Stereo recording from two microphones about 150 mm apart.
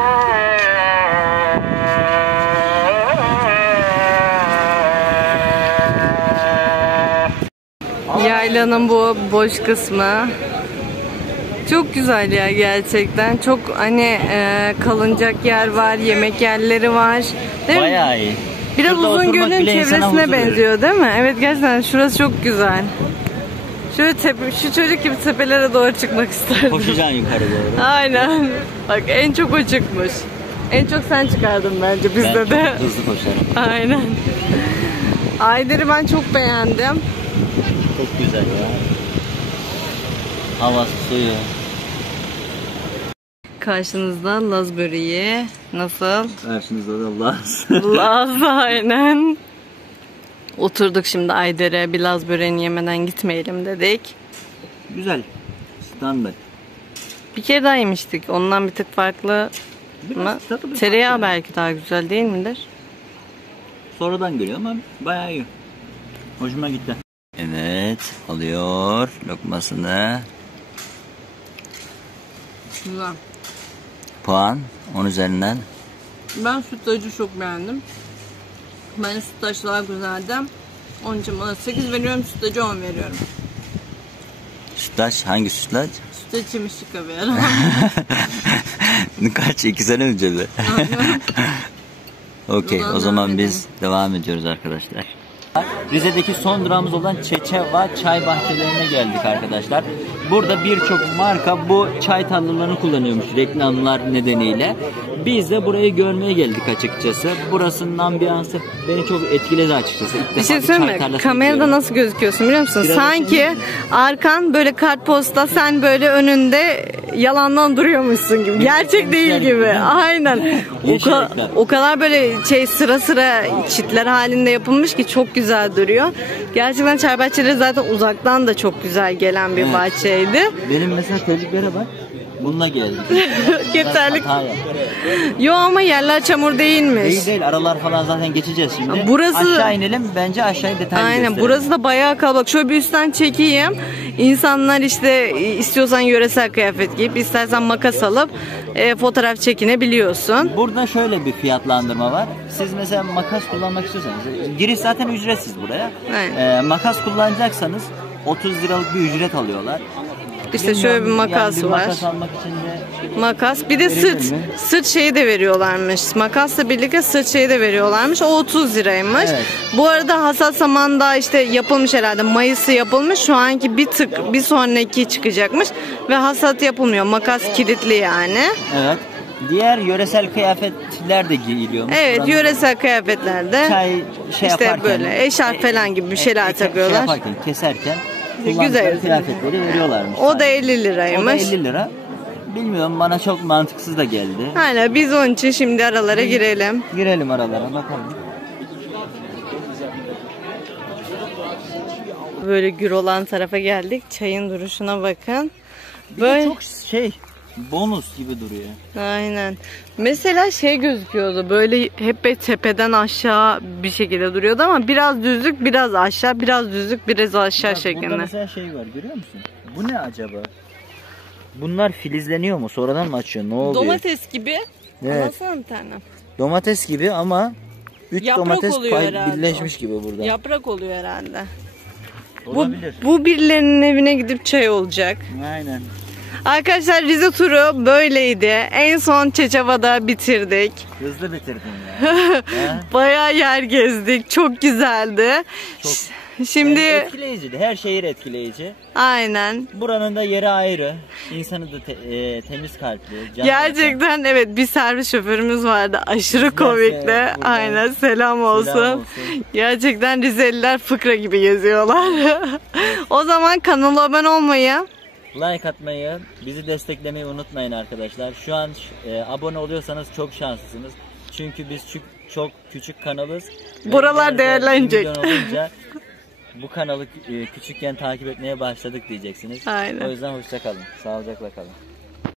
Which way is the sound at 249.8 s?
40° left (ahead or behind).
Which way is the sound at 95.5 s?
25° left (ahead or behind).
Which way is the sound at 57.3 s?
5° left (ahead or behind).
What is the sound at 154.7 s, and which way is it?
A man's voice, 15° left (ahead or behind).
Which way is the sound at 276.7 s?
30° left (ahead or behind).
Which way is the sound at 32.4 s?
Centre (ahead or behind).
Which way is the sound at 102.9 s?
40° left (ahead or behind).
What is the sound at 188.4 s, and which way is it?
Speech, centre (ahead or behind).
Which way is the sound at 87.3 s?
15° left (ahead or behind).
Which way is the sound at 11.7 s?
5° right (ahead or behind).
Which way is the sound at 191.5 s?
20° left (ahead or behind).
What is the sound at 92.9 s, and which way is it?
Dog, 15° left (ahead or behind).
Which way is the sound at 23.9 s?
15° left (ahead or behind).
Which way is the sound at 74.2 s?
15° left (ahead or behind).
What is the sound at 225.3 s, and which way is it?
Speech, 50° right (ahead or behind).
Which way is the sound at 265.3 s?
40° left (ahead or behind).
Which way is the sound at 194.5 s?
Centre (ahead or behind).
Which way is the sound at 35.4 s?
15° left (ahead or behind).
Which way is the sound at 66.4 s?
15° left (ahead or behind).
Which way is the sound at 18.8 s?
10° left (ahead or behind).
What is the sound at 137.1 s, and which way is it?
Speech, 25° left (ahead or behind).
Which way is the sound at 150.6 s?
35° left (ahead or behind).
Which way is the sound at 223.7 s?
45° right (ahead or behind).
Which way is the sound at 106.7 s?
25° left (ahead or behind).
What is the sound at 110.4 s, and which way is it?
A woman's voice, centre (ahead or behind).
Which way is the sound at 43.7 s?
5° right (ahead or behind).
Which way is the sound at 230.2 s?
40° right (ahead or behind).